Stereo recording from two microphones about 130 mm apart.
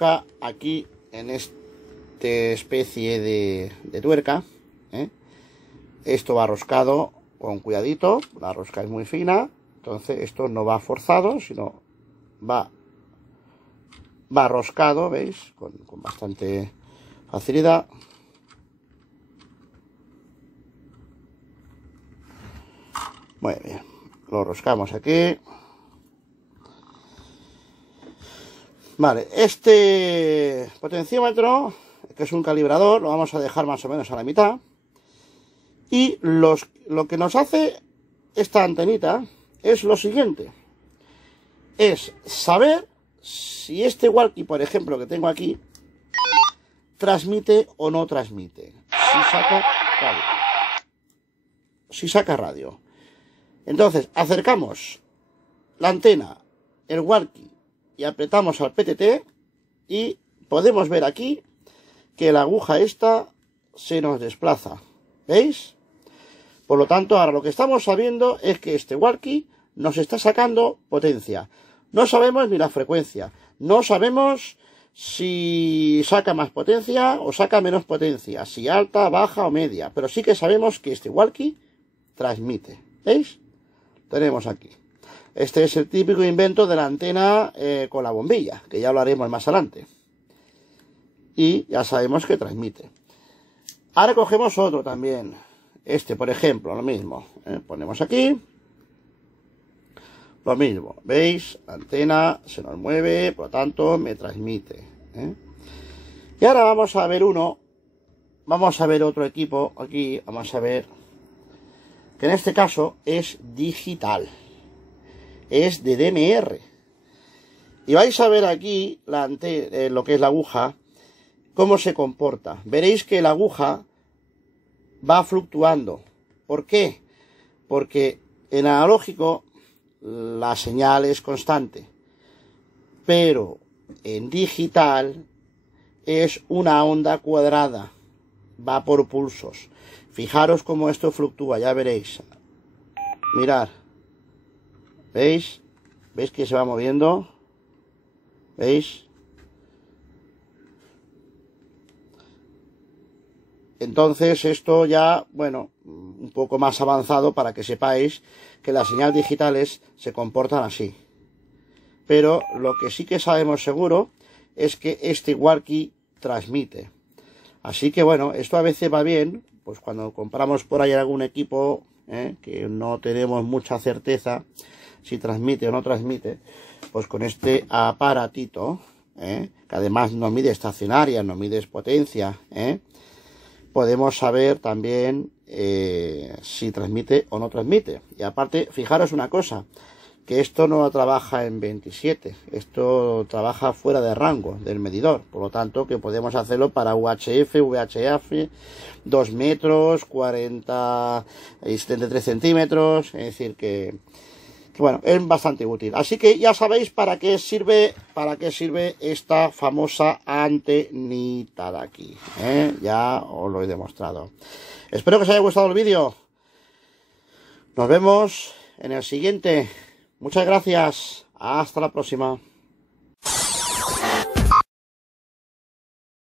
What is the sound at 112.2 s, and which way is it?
A man's voice, 15° left (ahead or behind).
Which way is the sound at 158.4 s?
5° left (ahead or behind).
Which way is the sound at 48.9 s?
30° right (ahead or behind).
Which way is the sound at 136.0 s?
5° left (ahead or behind).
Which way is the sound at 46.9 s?
Centre (ahead or behind).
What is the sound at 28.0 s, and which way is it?
Speech, 5° left (ahead or behind).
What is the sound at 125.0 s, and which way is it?
A man's voice, centre (ahead or behind).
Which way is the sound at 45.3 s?
Centre (ahead or behind).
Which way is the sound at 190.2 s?
Centre (ahead or behind).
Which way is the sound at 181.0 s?
Centre (ahead or behind).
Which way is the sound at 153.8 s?
5° left (ahead or behind).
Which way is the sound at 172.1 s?
5° right (ahead or behind).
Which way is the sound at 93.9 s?
10° left (ahead or behind).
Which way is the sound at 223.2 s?
Centre (ahead or behind).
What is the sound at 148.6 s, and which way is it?
Speech, 5° left (ahead or behind).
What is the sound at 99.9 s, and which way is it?
A man's voice, 5° left (ahead or behind).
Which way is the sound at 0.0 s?
Centre (ahead or behind).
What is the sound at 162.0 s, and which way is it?
Speech, 5° left (ahead or behind).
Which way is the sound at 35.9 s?
Centre (ahead or behind).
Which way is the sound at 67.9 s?
5° left (ahead or behind).